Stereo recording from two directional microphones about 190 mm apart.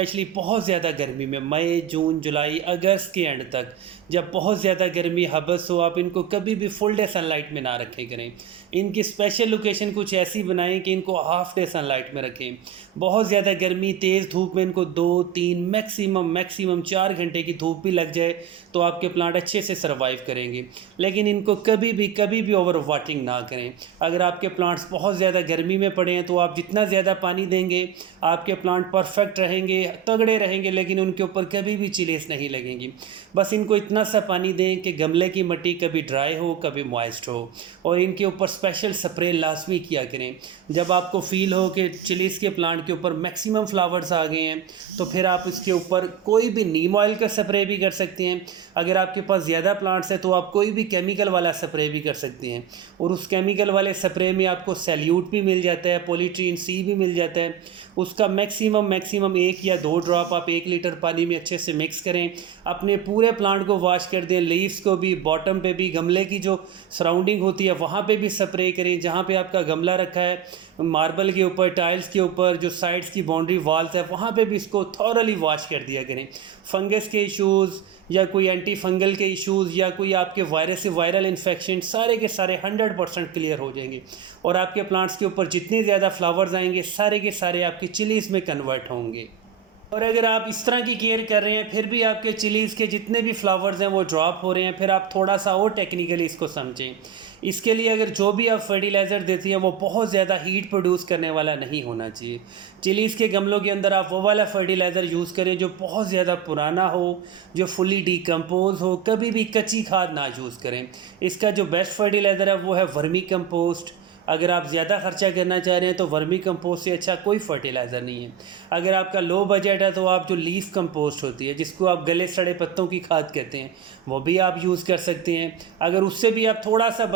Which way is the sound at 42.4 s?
25° right (ahead or behind).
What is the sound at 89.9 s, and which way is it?
A man's voice, 25° right (ahead or behind).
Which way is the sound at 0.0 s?
30° right (ahead or behind).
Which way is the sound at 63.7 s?
25° right (ahead or behind).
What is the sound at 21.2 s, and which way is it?
Speech, 30° right (ahead or behind).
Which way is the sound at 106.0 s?
20° right (ahead or behind).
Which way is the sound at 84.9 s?
25° right (ahead or behind).